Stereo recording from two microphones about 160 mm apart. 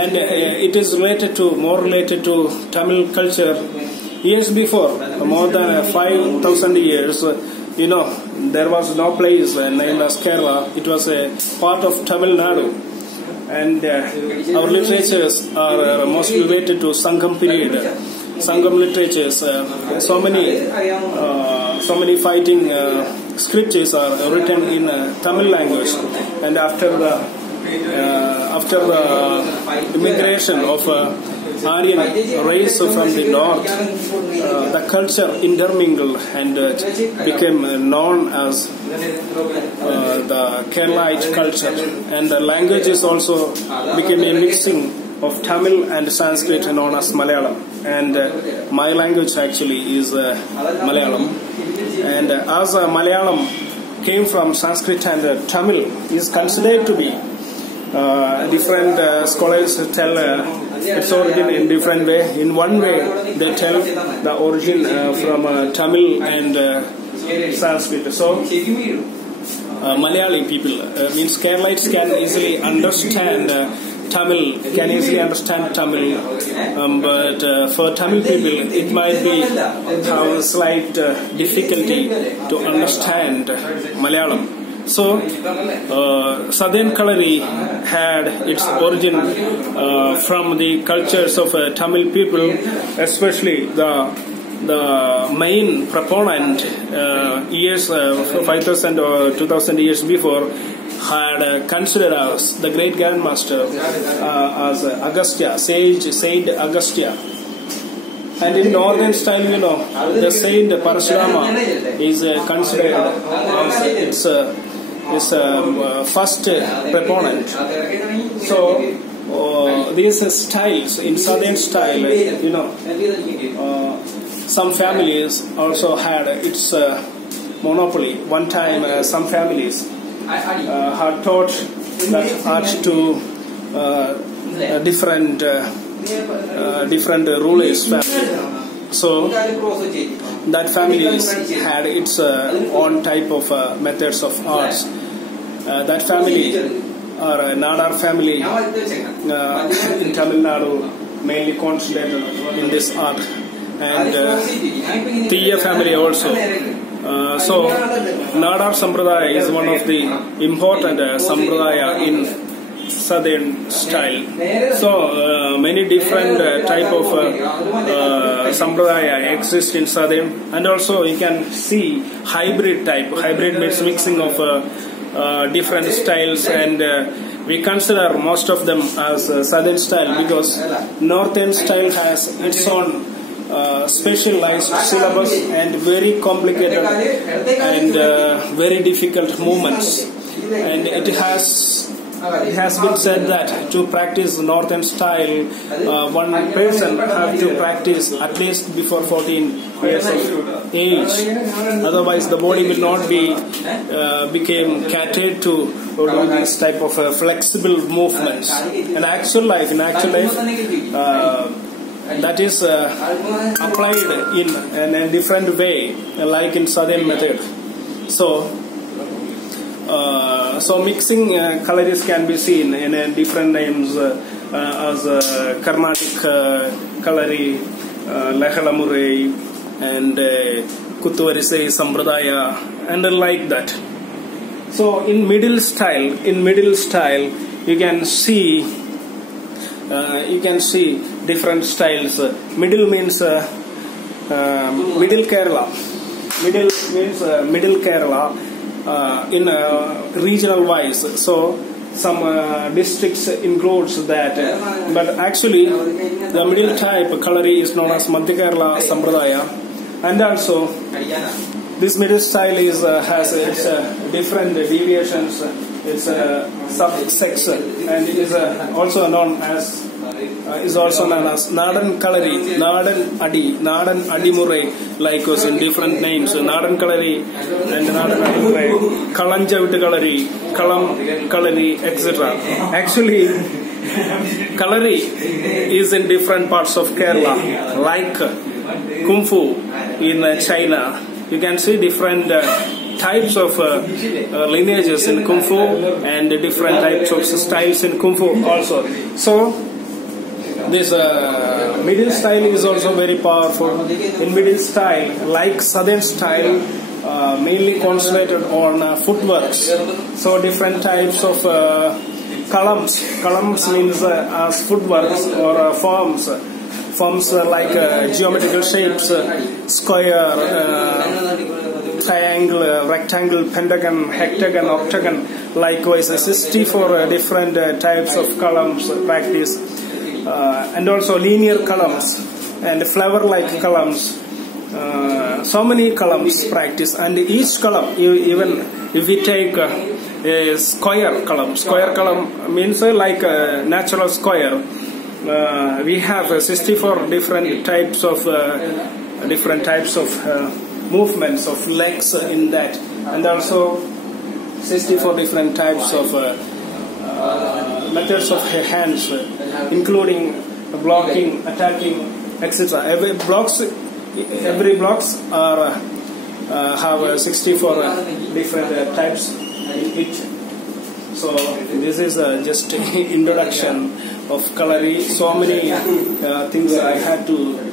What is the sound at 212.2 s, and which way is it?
Speech, 30° left (ahead or behind).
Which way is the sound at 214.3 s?
20° left (ahead or behind).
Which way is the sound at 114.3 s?
30° left (ahead or behind).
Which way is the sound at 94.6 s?
35° left (ahead or behind).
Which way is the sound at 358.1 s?
25° left (ahead or behind).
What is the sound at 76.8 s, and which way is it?
A man's voice, 30° left (ahead or behind).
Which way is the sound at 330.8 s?
10° left (ahead or behind).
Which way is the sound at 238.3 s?
15° left (ahead or behind).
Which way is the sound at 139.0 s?
30° left (ahead or behind).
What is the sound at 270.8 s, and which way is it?
A man's voice, 20° left (ahead or behind).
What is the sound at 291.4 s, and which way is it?
Speech, 25° left (ahead or behind).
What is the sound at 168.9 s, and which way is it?
A man's voice, 30° left (ahead or behind).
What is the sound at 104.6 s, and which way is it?
A man's voice, 20° left (ahead or behind).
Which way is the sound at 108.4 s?
30° left (ahead or behind).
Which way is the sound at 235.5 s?
15° left (ahead or behind).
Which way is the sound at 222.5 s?
10° left (ahead or behind).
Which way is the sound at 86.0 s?
35° left (ahead or behind).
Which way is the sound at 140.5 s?
25° left (ahead or behind).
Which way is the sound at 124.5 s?
35° left (ahead or behind).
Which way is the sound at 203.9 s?
30° left (ahead or behind).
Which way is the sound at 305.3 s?
20° left (ahead or behind).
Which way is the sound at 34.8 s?
30° left (ahead or behind).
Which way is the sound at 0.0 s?
30° left (ahead or behind).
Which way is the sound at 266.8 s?
25° left (ahead or behind).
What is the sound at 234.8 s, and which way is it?
Speech, 30° left (ahead or behind).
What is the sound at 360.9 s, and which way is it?
A man's voice, 15° left (ahead or behind).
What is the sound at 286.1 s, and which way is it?
Speech, 25° left (ahead or behind).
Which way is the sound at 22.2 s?
30° left (ahead or behind).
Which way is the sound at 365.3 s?
25° left (ahead or behind).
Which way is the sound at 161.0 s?
35° left (ahead or behind).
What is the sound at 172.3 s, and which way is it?
A man's voice, 30° left (ahead or behind).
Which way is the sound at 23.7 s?
30° left (ahead or behind).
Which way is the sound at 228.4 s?
10° left (ahead or behind).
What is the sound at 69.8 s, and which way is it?
A man's voice, 30° left (ahead or behind).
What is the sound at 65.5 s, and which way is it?
A man's voice, 35° left (ahead or behind).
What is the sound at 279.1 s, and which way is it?
A man's voice, 25° left (ahead or behind).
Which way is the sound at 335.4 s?
15° left (ahead or behind).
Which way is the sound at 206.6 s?
30° left (ahead or behind).